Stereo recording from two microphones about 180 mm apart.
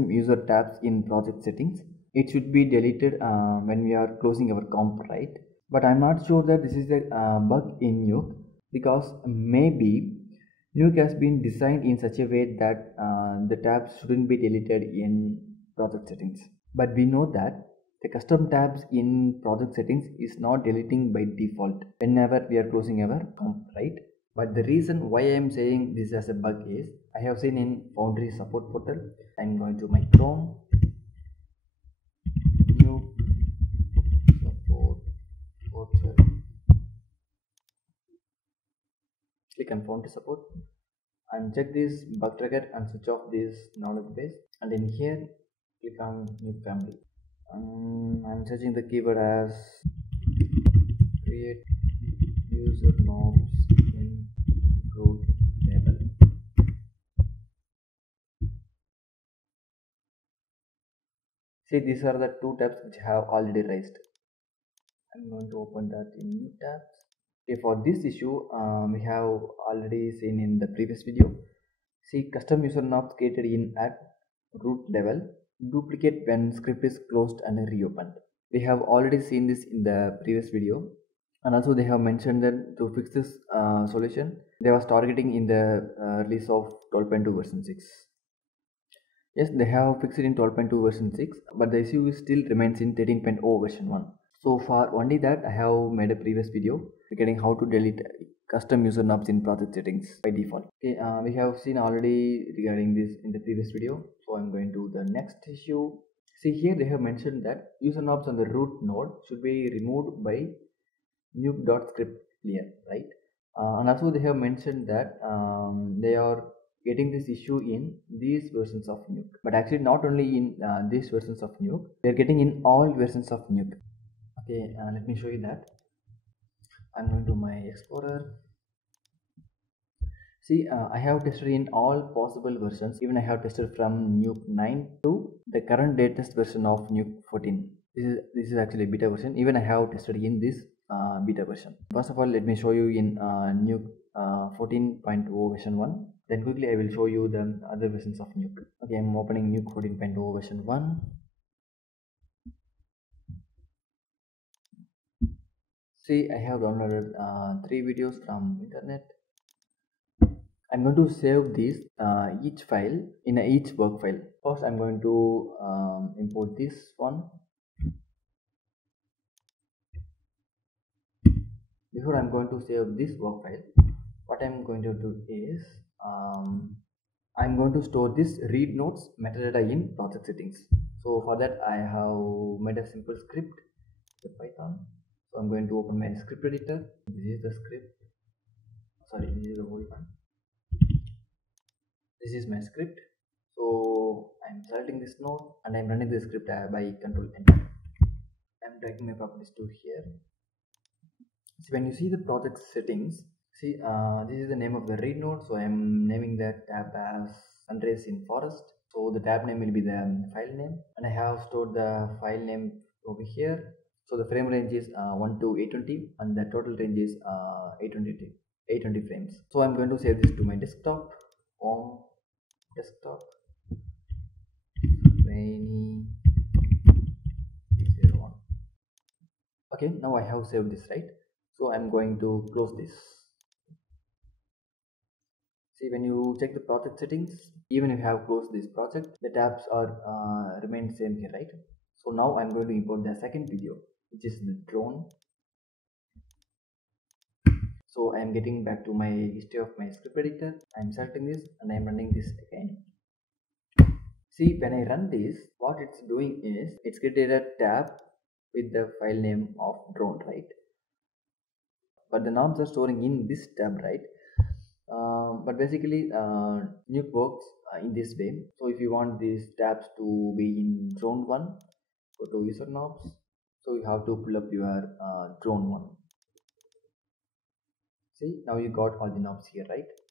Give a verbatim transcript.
user tabs in project settings. It should be deleted uh, when we are closing our comp, right? But I'm not sure that this is a uh, bug in Nuke, because maybe Nuke has been designed in such a way that uh, the tabs shouldn't be deleted in project settings. But we know that the custom tabs in project settings is not deleting by default whenever we are closing our comp, right? But the reason why I am saying this as a bug is I have seen in Foundry support portal. I'm going to my Chrome, new support portal, click on Foundry support and check this bug tracker and switch off this knowledge base, and then here click on Nuke family. Um, I'm searching the keyword as create user knobs in root table. See, these are the two tabs which I have already raised. I'm going to open that in new tabs. Okay, for this issue, um, we have already seen in the previous video. See, custom user knobs created in at root level duplicate when script is closed and reopened. We have already seen this in the previous video, and also they have mentioned that to fix this uh, solution they was targeting in the uh, release of twelve point two version six. Yes, they have fixed it in twelve point two version six, but the issue still remains in thirteen point zero version one. So for only that, I have made a previous video regarding how to delete custom user knobs in project settings by default. Okay, uh, we have seen already regarding this in the previous video. So I'm going to the next issue. See, here they have mentioned that user knobs on the root node should be removed by nuke.script clear, right? Uh, and also they have mentioned that um, they are getting this issue in these versions of Nuke, but actually not only in uh, these versions of Nuke, they are getting in all versions of Nuke. Okay, uh, let me show you that. I'm going to my Explorer. See, uh, I have tested in all possible versions. Even I have tested from Nuke nine to the current latest version of Nuke fourteen. This is this is actually a beta version. Even I have tested in this uh, beta version. First of all, let me show you in uh, Nuke uh, fourteen point zero version one. Then quickly I will show you the other versions of Nuke. Okay, I'm opening Nuke fourteen point zero version one. See, I have downloaded uh, three videos from internet. I'm going to save these uh, each file in a each work file. First, I'm going to um, import this one. Before I'm going to save this work file, what I'm going to do is um, I'm going to store this read notes metadata in project settings. So for that, I have made a simple script with Python. So I'm going to open my script editor. This is the script. Sorry, this is the whole one. This is my script. So I'm selecting this node and I'm running the script by control enter. I'm dragging my properties to here. So when you see the project settings, see uh, this is the name of the read node. So I'm naming that tab as Sunrise in Forest. So the tab name will be the file name, and I have stored the file name over here. So the frame range is uh, one to eight twenty and the total range is uh, eight twenty frames. So I'm going to save this to my desktop. Home, desktop, rainy zero one. Okay, now I have saved this, right? So I'm going to close this. See, when you check the project settings, even if you have closed this project, the tabs are uh, remain same here, right? So now I'm going to import the second video, which is the drone. So I am getting back to my history of my script editor. I am selecting this and I am running this again. See, when I run this, what it's doing is it's created a tab with the file name of drone, right? But the knobs are storing in this tab, right? Uh, but basically, uh, Nuke works uh, in this way. So if you want these tabs to be in drone one, go to user knobs. So you have to pull up your uh, drone one. See, now you got all the knobs here, right?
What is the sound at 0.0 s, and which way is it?
Speech, 55° left (ahead or behind).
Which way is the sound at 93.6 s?
50° left (ahead or behind).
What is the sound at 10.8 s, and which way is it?
Speech, 55° left (ahead or behind).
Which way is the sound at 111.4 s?
45° left (ahead or behind).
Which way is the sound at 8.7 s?
50° left (ahead or behind).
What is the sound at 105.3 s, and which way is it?
Speech, 50° left (ahead or behind).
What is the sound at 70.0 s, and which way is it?
Speech, 50° left (ahead or behind).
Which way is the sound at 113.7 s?
50° left (ahead or behind).